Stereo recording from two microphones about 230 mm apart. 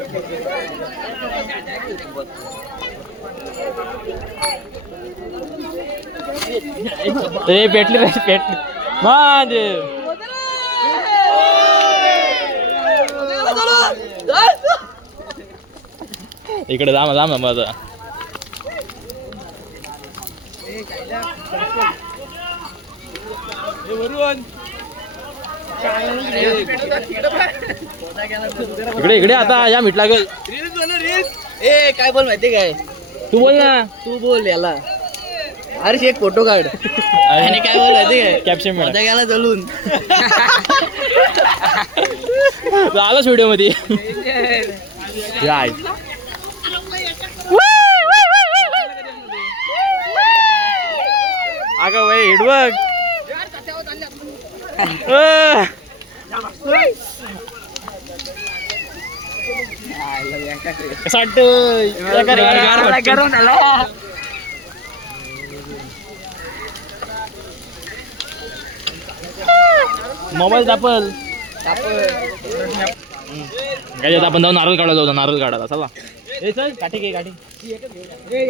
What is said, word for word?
ते पेटली पेटली बांध इकडे जामा जामा माझा इकडे इकडे आता या मिठ लागल ए काय बोल माहिती काय तू बोल ना तू बोल याला अरे एक फोटो काढ आणि काय बोल माहिती काय कॅप्शन मजा गेला चलून आलाच व्हिडिओ मध्ये अगं बाई हिट बघ मोबाईल दापल काय आपण जाऊन नारळ काढायला जाऊ नारळ काढायला चला ए चल काठी घे काठी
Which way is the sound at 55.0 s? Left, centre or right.
Centre.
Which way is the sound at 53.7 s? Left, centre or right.
Centre.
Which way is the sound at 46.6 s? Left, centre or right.
Left.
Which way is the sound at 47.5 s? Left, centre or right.
Centre.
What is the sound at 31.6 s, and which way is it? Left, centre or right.
Speech, left.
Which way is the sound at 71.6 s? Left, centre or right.
Right.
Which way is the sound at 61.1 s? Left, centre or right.
Left.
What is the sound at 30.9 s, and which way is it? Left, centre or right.
Speech, left.